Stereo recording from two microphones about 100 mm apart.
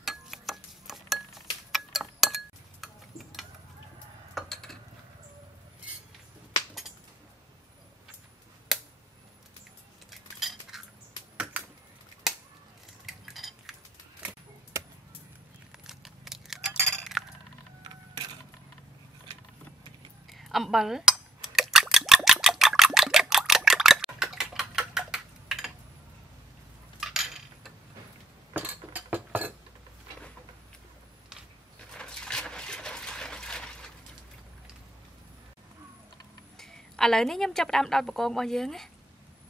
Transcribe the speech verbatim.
អំបិលឥឡូវនេះខ្ញុំចាប់ផ្ដើមដោតបកងរបស់យើងណា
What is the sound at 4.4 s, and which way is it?
Cutlery, 5° left (ahead or behind).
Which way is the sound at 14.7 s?
30° right (ahead or behind).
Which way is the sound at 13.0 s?
Centre (ahead or behind).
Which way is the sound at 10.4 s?
Centre (ahead or behind).